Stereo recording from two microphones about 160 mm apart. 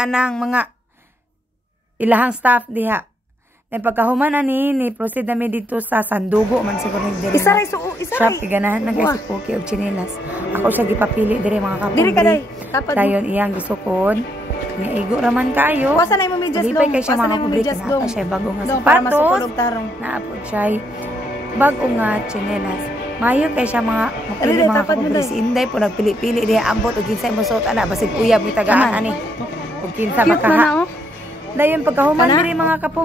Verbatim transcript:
Anang mga ilahang staff diha. May pagkahuman ani ni proceed na mi dito sa Sandugo man siguro ni dire. Isa ray so isa ray. Shop ganahan na kay si Poki og chinelas. Ako siya gipapili dire mga kapatid. Dire kaday. Tapad dayon iyang gisukon. Niigo raman kayo. Wasa na mo medyas long. Wasa na mo medyas long. Siya bago nga sapatos. Para masukulog tarong. Naapod siya bago nga chinelas. Mayo kay siya mga mapili mga kapatid. Si Inday po nagpili-pili diha ambot og kinsay mo suot ana basig uyab mi tagaan ani. Og kinsa makaha. Dayon pagkahuman diri mga kapatid.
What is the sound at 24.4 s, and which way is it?
Speech, 15° left (ahead or behind).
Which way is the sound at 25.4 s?
Centre (ahead or behind).